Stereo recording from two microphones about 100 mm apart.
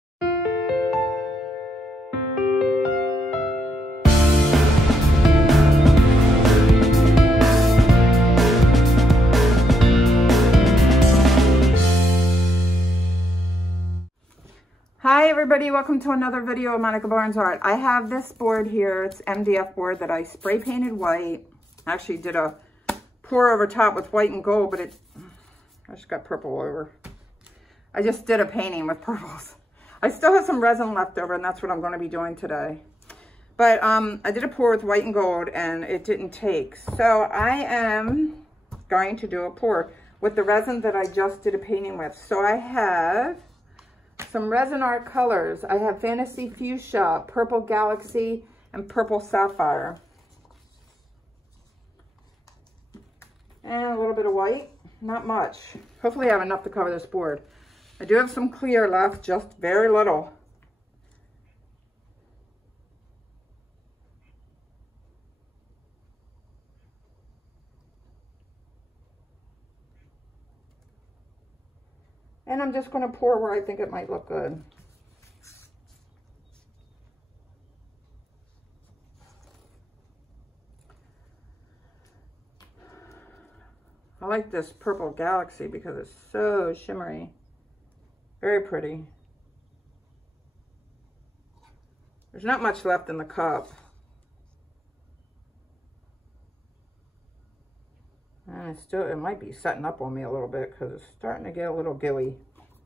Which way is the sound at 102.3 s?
25° left (ahead or behind).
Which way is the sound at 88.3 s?
20° left (ahead or behind).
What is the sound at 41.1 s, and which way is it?
Speech, 30° left (ahead or behind).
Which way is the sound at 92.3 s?
5° left (ahead or behind).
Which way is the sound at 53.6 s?
45° left (ahead or behind).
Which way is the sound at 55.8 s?
Centre (ahead or behind).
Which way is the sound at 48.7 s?
Centre (ahead or behind).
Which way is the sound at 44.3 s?
20° right (ahead or behind).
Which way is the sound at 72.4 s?
25° left (ahead or behind).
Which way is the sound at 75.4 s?
30° left (ahead or behind).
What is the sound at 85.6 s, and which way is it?
Speech, 25° left (ahead or behind).